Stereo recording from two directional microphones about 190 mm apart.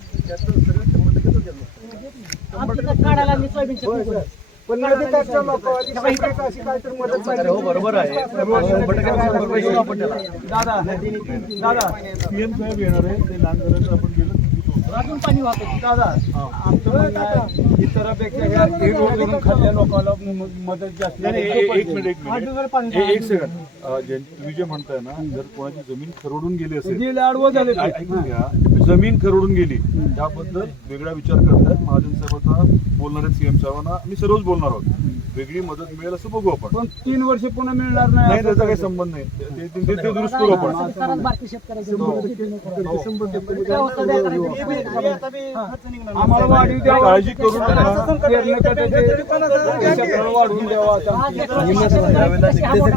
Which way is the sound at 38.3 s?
5° left (ahead or behind).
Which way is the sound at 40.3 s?
10° right (ahead or behind).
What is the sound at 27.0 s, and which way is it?
Speech, 25° right (ahead or behind).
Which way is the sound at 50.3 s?
25° right (ahead or behind).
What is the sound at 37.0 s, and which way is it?
Speech, 30° right (ahead or behind).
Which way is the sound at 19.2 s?
25° right (ahead or behind).